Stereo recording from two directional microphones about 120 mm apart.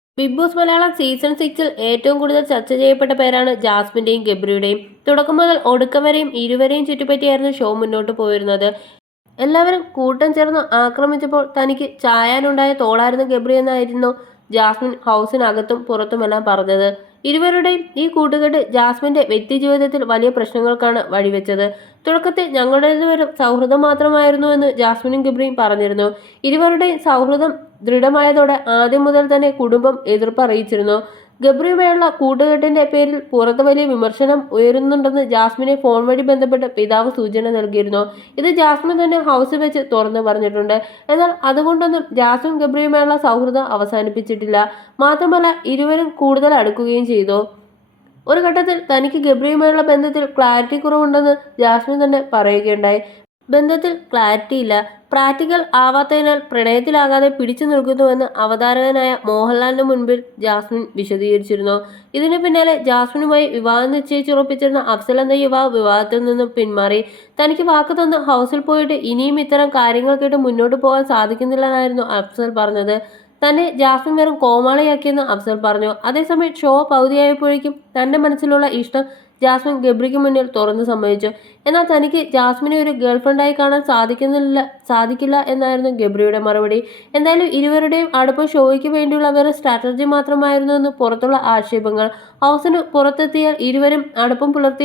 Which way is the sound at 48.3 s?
35° left (ahead or behind).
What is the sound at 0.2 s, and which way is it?
Speech, 40° left (ahead or behind).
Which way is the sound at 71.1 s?
40° left (ahead or behind).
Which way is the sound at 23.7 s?
45° left (ahead or behind).